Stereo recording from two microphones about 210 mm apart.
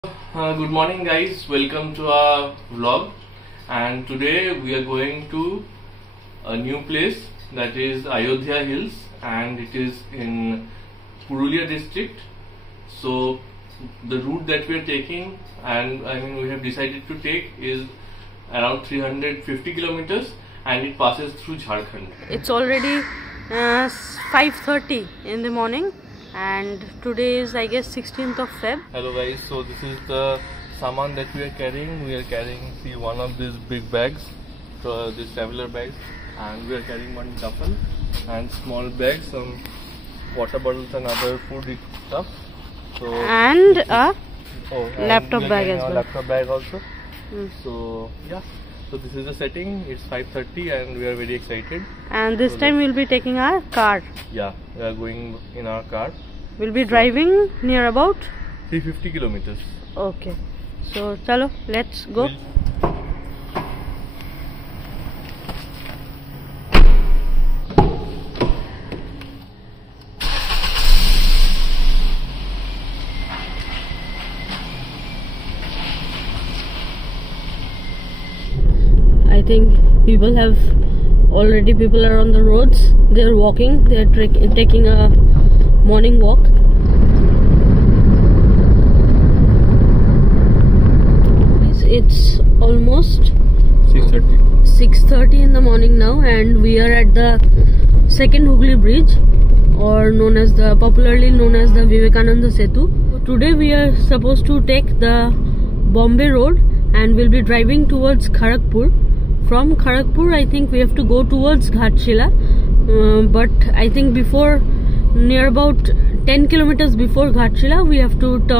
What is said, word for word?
Uh, good morning guys, welcome to our vlog. And today we are going to a new place, that is Ayodhya Hills, and it is in Purulia district. So the route that we are taking, and I mean we have decided to take, is around three hundred fifty kilometers, and it passes through Jharkhand. It's already uh, five thirty in the morning, and today is I guess sixteenth of February. Hello guys, so this is the saman that we are carrying. We are carrying, see, one of these big bags, so these traveler bags, and we are carrying one duffel and small bags, some water bottles and other food stuff. So and a oh, and laptop bag as well. Laptop bag also. Mm. So yeah. So this is the setting. It's five thirty and we are very excited. And this so time we will be taking our car. Yeah, we are going in our car. We'll be driving so, near about three hundred fifty kilometers. Okay. So chalo, let's go. We'll I think people have already people are on the roads. They're walking. They're taking a morning walk. It's almost six thirty. six thirty in the morning now, and we are at the second Hooghly Bridge, or known as the popularly known as the Vivekananda Setu. Today we are supposed to take the Bombay Road, and we'll be driving towards Kharagpur. From Kharagpur, I think we have to go towards Ghatshila, uh, but I think before, near about ten kilometers before Ghatshila, we have to turn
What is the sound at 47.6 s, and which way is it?
Speech, 10° right (ahead or behind).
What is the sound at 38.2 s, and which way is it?
Speech, 15° right (ahead or behind).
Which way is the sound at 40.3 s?
20° right (ahead or behind).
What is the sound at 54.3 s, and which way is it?
Speech, 15° right (ahead or behind).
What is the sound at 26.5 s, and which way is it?
Speech, centre (ahead or behind).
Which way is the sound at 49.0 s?
10° right (ahead or behind).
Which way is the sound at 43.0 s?
5° right (ahead or behind).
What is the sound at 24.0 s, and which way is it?
A woman's voice, centre (ahead or behind).